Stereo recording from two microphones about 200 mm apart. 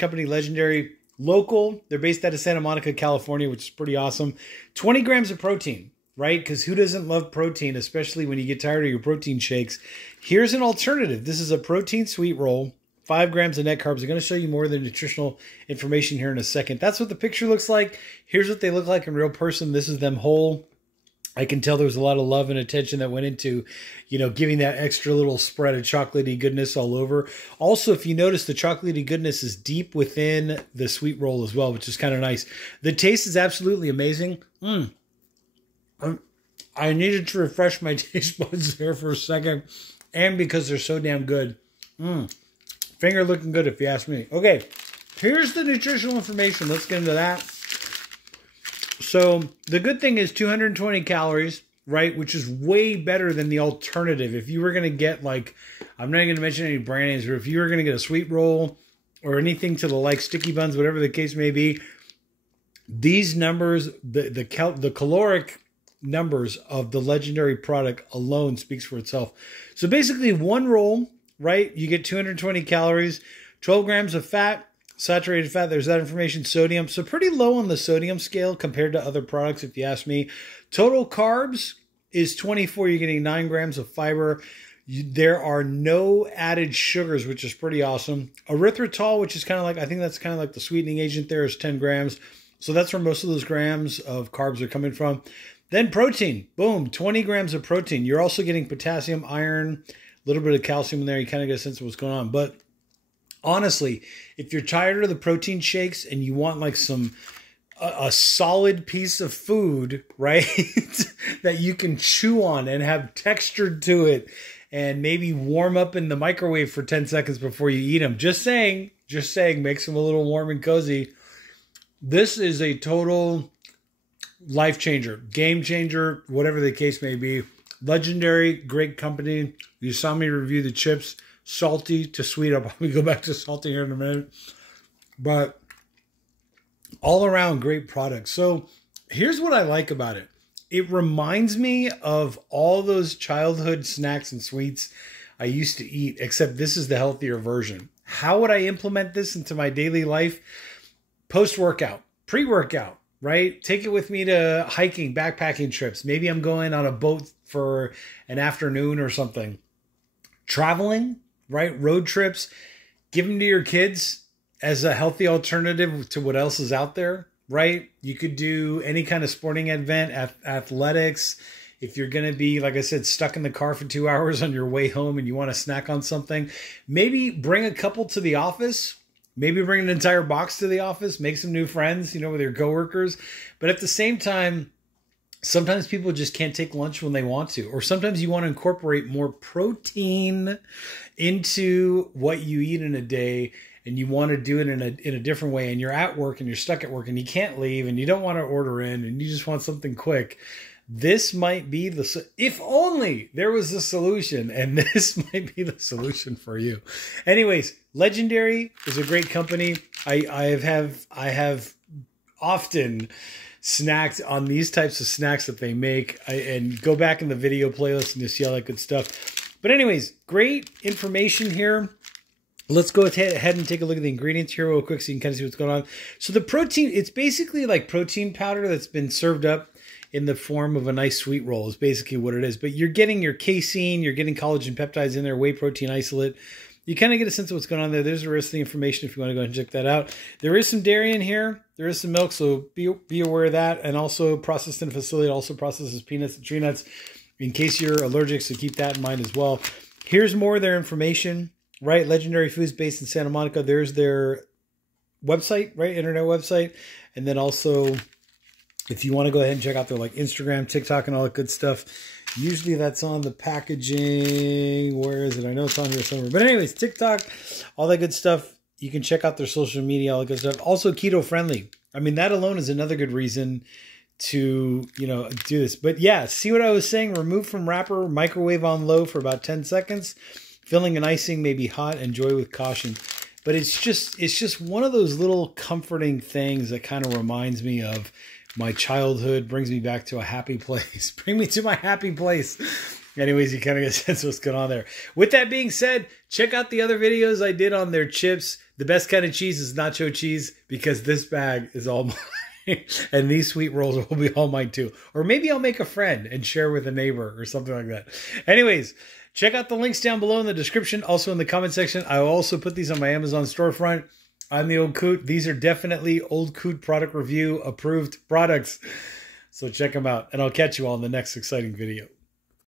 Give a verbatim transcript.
Company Legendary. Local. They're based out of Santa Monica, California, which is pretty awesome. twenty grams of protein, right? Because who doesn't love protein, especially when you get tired of your protein shakes? Here's an alternative. This is a protein sweet roll. Five grams of net carbs. I'm going to show you more of the nutritional information here in a second. That's what the picture looks like. Here's what they look like in real person. This is them whole. I can tell there was a lot of love and attention that went into, you know, giving that extra little spread of chocolatey goodness all over. Also, if you notice, the chocolatey goodness is deep within the sweet roll as well, which is kind of nice. The taste is absolutely amazing. Mm. I needed to refresh my taste buds there for a second, and because they're so damn good. Mm. Finger looking good, if you ask me. Okay, here's the nutritional information. Let's get into that. So the good thing is two hundred twenty calories, right? Which is way better than the alternative. If you were going to get, like, I'm not going to mention any brand names, but if you were going to get a sweet roll or anything to the like sticky buns, whatever the case may be, these numbers, the, the, cal the caloric numbers of the Legendary product alone speaks for itself. So basically one roll, right? You get two hundred twenty calories, twelve grams of fat, saturated fat, there's that information, sodium. So pretty low on the sodium scale compared to other products, if you ask me. Total carbs is twenty-four. You're getting nine grams of fiber. You, there are no added sugars, which is pretty awesome. Erythritol, which is kind of like, I think that's kind of like the sweetening agent there, is ten grams. So that's where most of those grams of carbs are coming from. Then protein, boom, twenty grams of protein. You're also getting potassium, iron, a little bit of calcium in there. You kind of get a sense of what's going on. But honestly, if you're tired of the protein shakes and you want like some, a, a solid piece of food, right, that you can chew on and have texture to it and maybe warm up in the microwave for ten seconds before you eat them. Just saying, just saying, makes them a little warm and cozy. This is a total life changer, game changer, whatever the case may be. Legendary, great company. You saw me review the chips. Salty to sweet. I'll probably go back to salty here in a minute. But all around great product. So here's what I like about it. It reminds me of all those childhood snacks and sweets I used to eat, except this is the healthier version. How would I implement this into my daily life? Post-workout, pre-workout, right? Take it with me to hiking, backpacking trips. Maybe I'm going on a boat for an afternoon or something. Traveling, right? Road trips. Give them to your kids as a healthy alternative to what else is out there, right? You could do any kind of sporting event, athletics. If you're going to be, like I said, stuck in the car for two hours on your way home and you want to snack on something, maybe bring a couple to the office, Maybe bring an entire box to the office, make some new friends, you know, with your coworkers. But at the same time, sometimes people just can't take lunch when they want to, or sometimes you want to incorporate more protein into what you eat in a day, and you want to do it in a in a different way, and you're at work and you're stuck at work and you can't leave and you don't want to order in and you just want something quick. This might be the, if only there was a solution, and this might be the solution for you. Anyways, Legendary is a great company. I, I have, I have often snacked on these types of snacks that they make, I, and go back in the video playlist and you'll see all that good stuff. But anyways, great information here. Let's go ahead and take a look at the ingredients here real quick so you can kind of see what's going on. So the protein, it's basically like protein powder that's been served up in the form of a nice sweet roll is basically what it is. But you're getting your casein, you're getting collagen peptides in there, whey protein isolate. You kind of get a sense of what's going on there. There's the rest of the information if you want to go and check that out. There is some dairy in here. There is some milk, so be, be aware of that. And also processed in a facility, also processes peanuts and tree nuts in case you're allergic, so keep that in mind as well. Here's more of their information, right? Legendary Foods based in Santa Monica. There's their website, right? Internet website. And then also, if you want to go ahead and check out their like Instagram, TikTok, and all that good stuff, usually that's on the packaging. Where is it? I know it's on here somewhere. But anyways, TikTok, all that good stuff. You can check out their social media, all that good stuff. Also keto friendly. I mean, that alone is another good reason to, you know, do this. But yeah, see what I was saying? Remove from wrapper, microwave on low for about ten seconds. Filling and icing may be hot. Enjoy with caution. But it's just, it's just one of those little comforting things that kind of reminds me of my childhood, brings me back to a happy place. Bring me to my happy place. Anyways, you kind of get a sense of what's going on there. With that being said, check out the other videos I did on their chips. The best kind of cheese is nacho cheese, because this bag is all mine. And these sweet rolls will be all mine too. Or maybe I'll make a friend and share with a neighbor or something like that. Anyways, check out the links down below in the description. Also in the comment section. I will also put these on my Amazon storefront. I'm the Old Coot. These are definitely Old Coot product review approved products. So check them out. And I'll catch you all in the next exciting video.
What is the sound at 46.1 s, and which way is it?
Speech, 20° left (ahead or behind).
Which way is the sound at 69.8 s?
5° left (ahead or behind).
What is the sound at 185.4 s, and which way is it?
Speech, centre (ahead or behind).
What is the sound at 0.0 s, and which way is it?
Speech, 5° left (ahead or behind).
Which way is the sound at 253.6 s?
5° left (ahead or behind).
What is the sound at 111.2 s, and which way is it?
Speech, 15° left (ahead or behind).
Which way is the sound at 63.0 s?
5° left (ahead or behind).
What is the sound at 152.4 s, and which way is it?
Speech, 10° left (ahead or behind).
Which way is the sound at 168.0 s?
15° left (ahead or behind).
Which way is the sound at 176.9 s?
10° left (ahead or behind).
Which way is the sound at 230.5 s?
5° left (ahead or behind).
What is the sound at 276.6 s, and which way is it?
Speech, 5° left (ahead or behind).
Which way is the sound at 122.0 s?
5° left (ahead or behind).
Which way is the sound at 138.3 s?
20° left (ahead or behind).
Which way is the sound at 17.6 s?
10° left (ahead or behind).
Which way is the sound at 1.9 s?
5° left (ahead or behind).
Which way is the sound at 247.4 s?
5° left (ahead or behind).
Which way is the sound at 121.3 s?
20° left (ahead or behind).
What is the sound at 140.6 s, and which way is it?
Speech, 5° left (ahead or behind).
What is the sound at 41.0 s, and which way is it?
Speech, 10° left (ahead or behind).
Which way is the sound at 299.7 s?
Centre (ahead or behind).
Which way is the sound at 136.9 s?
5° left (ahead or behind).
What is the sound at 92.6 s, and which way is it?
Speech, centre (ahead or behind).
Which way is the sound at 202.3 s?
10° left (ahead or behind).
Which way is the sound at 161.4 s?
Centre (ahead or behind).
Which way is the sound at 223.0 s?
5° left (ahead or behind).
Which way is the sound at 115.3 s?
Centre (ahead or behind).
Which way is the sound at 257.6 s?
15° left (ahead or behind).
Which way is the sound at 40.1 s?
5° left (ahead or behind).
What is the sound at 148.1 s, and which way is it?
Speech, 10° left (ahead or behind).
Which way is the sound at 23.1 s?
Centre (ahead or behind).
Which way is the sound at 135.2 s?
15° left (ahead or behind).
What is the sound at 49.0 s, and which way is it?
Speech, 5° left (ahead or behind).